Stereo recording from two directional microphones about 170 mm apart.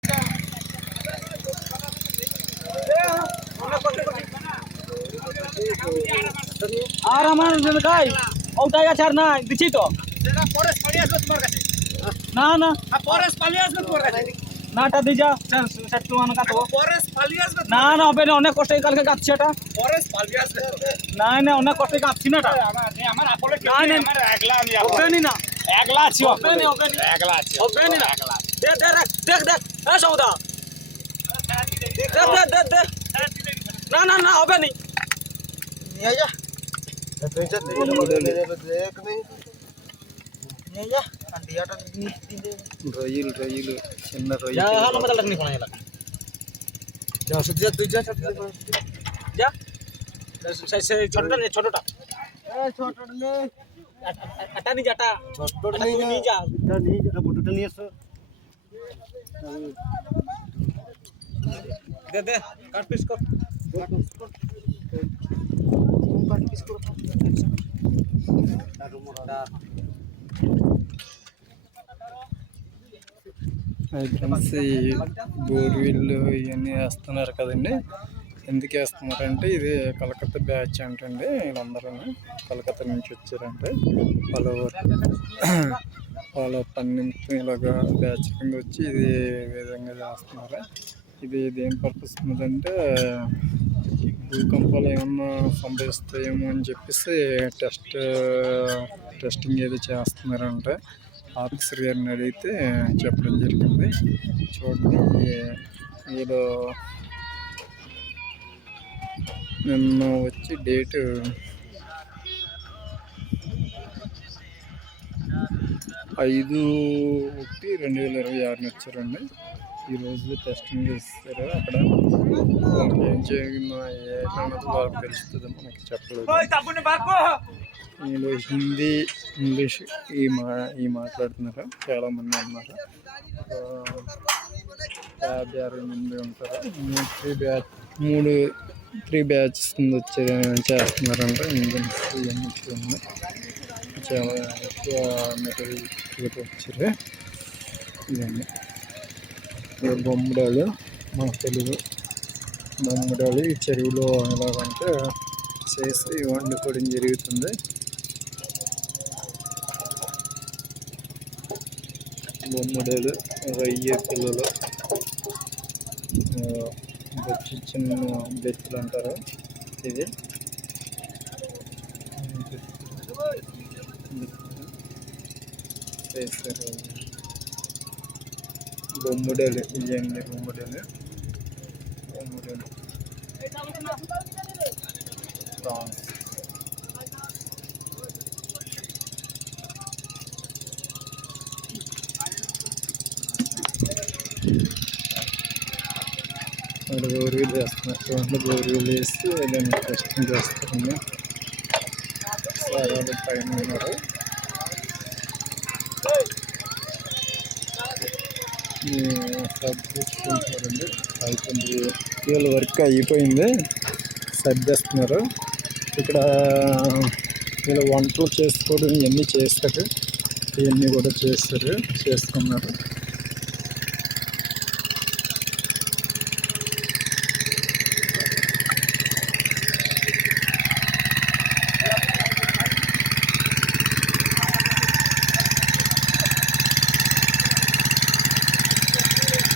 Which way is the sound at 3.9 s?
5° right (ahead or behind).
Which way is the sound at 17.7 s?
5° right (ahead or behind).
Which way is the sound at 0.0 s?
10° left (ahead or behind).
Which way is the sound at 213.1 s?
30° right (ahead or behind).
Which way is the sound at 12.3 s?
5° right (ahead or behind).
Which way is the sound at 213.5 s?
10° left (ahead or behind).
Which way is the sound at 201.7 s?
10° right (ahead or behind).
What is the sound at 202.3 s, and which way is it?
Speech, 10° right (ahead or behind).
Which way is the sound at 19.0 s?
30° left (ahead or behind).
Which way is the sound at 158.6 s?
30° right (ahead or behind).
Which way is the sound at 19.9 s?
90° left.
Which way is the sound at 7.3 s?
5° right (ahead or behind).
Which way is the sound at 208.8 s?
5° right (ahead or behind).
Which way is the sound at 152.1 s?
15° right (ahead or behind).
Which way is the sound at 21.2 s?
5° right (ahead or behind).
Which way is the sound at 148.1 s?
15° left (ahead or behind).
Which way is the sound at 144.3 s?
40° right (ahead or behind).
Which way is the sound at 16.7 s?
70° left (ahead or behind).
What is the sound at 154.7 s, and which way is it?
Music, 40° right (ahead or behind).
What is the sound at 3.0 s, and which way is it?
Vehicle, 5° right (ahead or behind).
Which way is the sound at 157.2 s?
40° right (ahead or behind).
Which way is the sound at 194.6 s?
45° left (ahead or behind).